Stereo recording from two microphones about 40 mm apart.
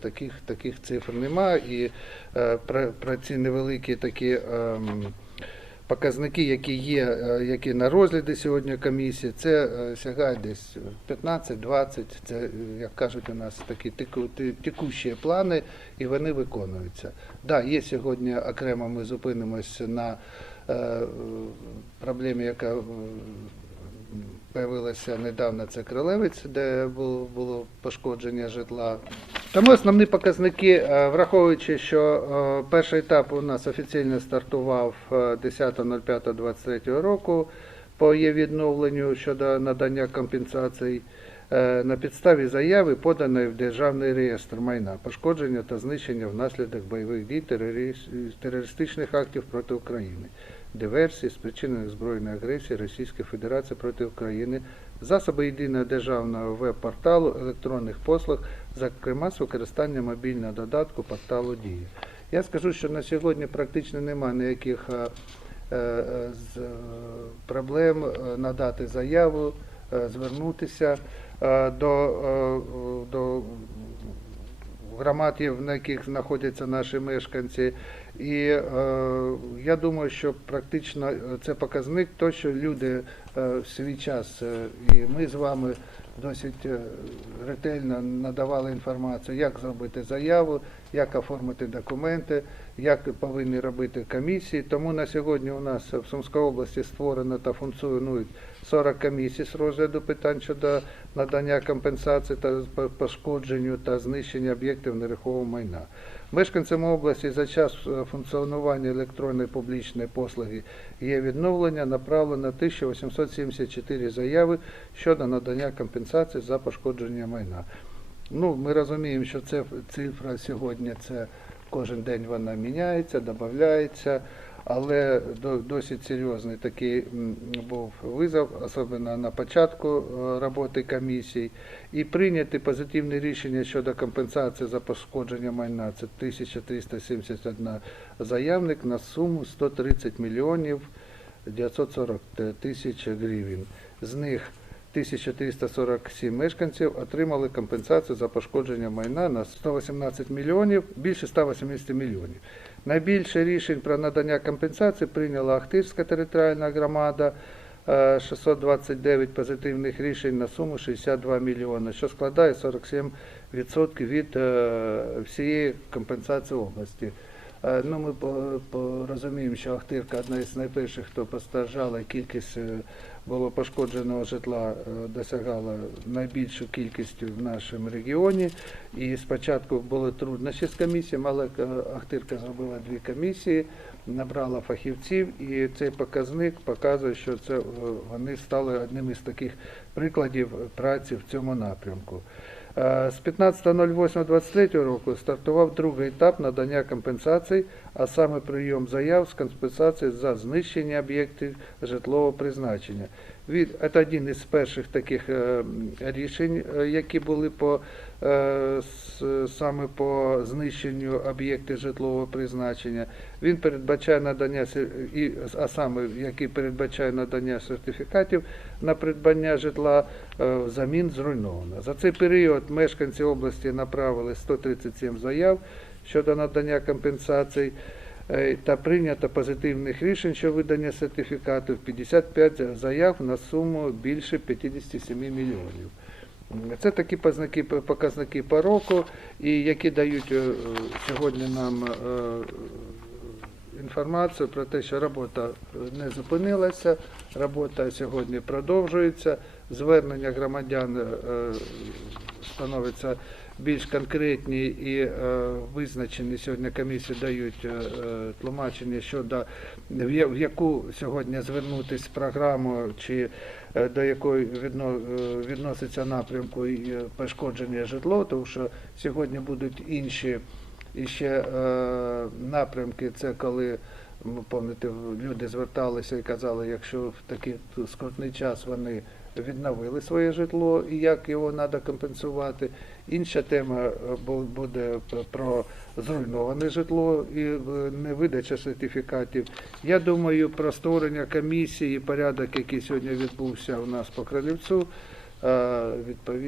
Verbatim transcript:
Таких, таких цифр немає, і е, про, про ці невеликі такі е, показники, які є, е, які на розгляді сьогодні комісії, це е, сягає десь п'ятнадцять-двадцять, це, як кажуть у нас, такі теку, текущі плани, і вони виконуються. Так, да, є сьогодні окремо, ми зупинимося на е, проблемі, яка появилася недавно, це Кролевець, де було, було пошкодження житла. Тому основні показники, враховуючи, що перший етап у нас офіційно стартував десятого п'ятого двадцять третього року по є відновленню щодо надання компенсацій на підставі заяви, поданої в Державний реєстр майна, пошкодження та знищення внаслідок бойових дій, терористичних актів проти України, диверсій, спричинених збройної агресії Російської Федерації проти України, засоби єдиного державного веб-порталу, електронних послуг, зокрема з використанням мобільного додатку порталу «Дія». Я скажу, що на сьогодні практично немає ніяких проблем надати заяву, звернутися до, до громад, на яких знаходяться наші мешканці. І е, я думаю, що практично це показник того, що люди е, в свій час, е, і ми з вами досить е, ретельно надавали інформацію, як зробити заяву, як оформити документи, як повинні робити комісії. Тому на сьогодні у нас в Сумській області створено та функціонують сорок комісій з розгляду питань щодо надання компенсації та пошкодженню та знищення об'єктів нерухомого майна. Мешканцям області за час функціонування електронної публічної послуги є відновлення направлено тисяча вісімсот сімдесят чотири заяви щодо надання компенсації за пошкодження майна. Ну, ми розуміємо, що це цифра сьогодні, це кожен день вона міняється, додається, але досить серйозний такий був визов, особливо на початку роботи комісії. І прийняти позитивне рішення щодо компенсації за пошкодження майна – це тисяча триста сімдесят один заявник на суму сто тридцять мільйонів дев'ятсот сорок тисяч гривень. З них тисяча триста сорок сім мешканців отримали компенсацію за пошкодження майна на сто вісімнадцять мільйонів, більше ста вісімдесят мільйонів. Найбільше рішень про надання компенсації прийняла Охтирська територіальна громада, шістсот двадцять дев'ять позитивних рішень на суму шістдесят два мільйони, що складає сорок сім відсотків від всієї компенсації області. Ну, ми розуміємо, що Охтирка одна із найперших, хто постраждала, кількість було пошкодженого житла досягала найбільшу кількість в нашому регіоні. І спочатку були труднощі з комісіями, але Охтирка зробила дві комісії, набрала фахівців, і цей показник показує, що це вони стали одним із таких прикладів праці в цьому напрямку. З п'ятнадцятого восьмого двадцять третього року стартував другий етап надання компенсацій, а саме прийом заяв з компенсації за знищення об'єктів житлового призначення. Це один із перших таких рішень, які були по, саме по знищенню об'єктів житлового призначення. Він передбачає надання, а саме, який передбачає надання сертифікатів на придбання житла взамін зруйновано. За цей період мешканці області направили сто тридцять сім заяв щодо надання компенсацій та прийнято позитивних рішень щодо видання сертифікатів п'ятдесят п'ять заяв на суму більше п'ятдесят сім мільйонів. Це такі показники, показники по року, і які дають сьогодні нам інформацію про те, що робота не зупинилася, робота сьогодні продовжується, звернення громадян становиться більш конкретні і е, визначені. Сьогодні комісії дають е, тлумачення щодо в яку сьогодні звернутися програму, чи е, до якої відно, відноситься напрямку і пошкодження житло, тому що сьогодні будуть інші іще е, напрямки, це коли, ви пам'ятаєте, люди зверталися і казали, якщо в такий скрутний час вони відновили своє житло і як його треба компенсувати. Інша тема буде про зруйноване житло і невидача сертифікатів. Я думаю, про створення комісії, порядок, який сьогодні відбувся у нас по Кролевцю, відповідно.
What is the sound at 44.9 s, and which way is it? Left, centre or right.
Speech, left.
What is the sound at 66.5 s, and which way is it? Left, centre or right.
Mantra, centre.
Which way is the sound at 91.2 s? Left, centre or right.
Centre.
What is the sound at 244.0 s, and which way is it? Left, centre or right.
Speech, centre.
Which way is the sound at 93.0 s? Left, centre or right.
Left.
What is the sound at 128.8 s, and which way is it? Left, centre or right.
Speech, centre.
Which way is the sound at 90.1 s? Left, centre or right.
Centre.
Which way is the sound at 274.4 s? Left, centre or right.
Centre.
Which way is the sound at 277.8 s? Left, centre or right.
Left.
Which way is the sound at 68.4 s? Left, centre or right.
Centre.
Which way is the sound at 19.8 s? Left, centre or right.
Centre.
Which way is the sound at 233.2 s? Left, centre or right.
Centre.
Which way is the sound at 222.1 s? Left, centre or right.
Centre.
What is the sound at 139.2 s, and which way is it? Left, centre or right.
Speech, centre.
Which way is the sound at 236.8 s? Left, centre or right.
Centre.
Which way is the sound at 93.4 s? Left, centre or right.
Centre.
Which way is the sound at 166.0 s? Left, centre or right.
Centre.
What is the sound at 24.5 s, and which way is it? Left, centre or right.
Speech, centre.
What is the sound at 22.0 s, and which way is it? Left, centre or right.
Speech, centre.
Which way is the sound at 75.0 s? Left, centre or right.
Centre.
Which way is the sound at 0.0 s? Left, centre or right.
Centre.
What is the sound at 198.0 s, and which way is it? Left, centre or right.
Speech, centre.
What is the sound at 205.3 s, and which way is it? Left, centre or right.
Speech, centre.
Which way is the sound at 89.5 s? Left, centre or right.
Centre.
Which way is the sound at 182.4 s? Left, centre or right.
Centre.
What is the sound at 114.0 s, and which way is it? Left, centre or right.
Speech, centre.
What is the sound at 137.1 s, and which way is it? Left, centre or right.
Speech, centre.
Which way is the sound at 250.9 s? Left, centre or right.
Centre.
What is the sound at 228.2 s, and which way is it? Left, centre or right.
Speech, centre.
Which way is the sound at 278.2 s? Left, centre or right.
Centre.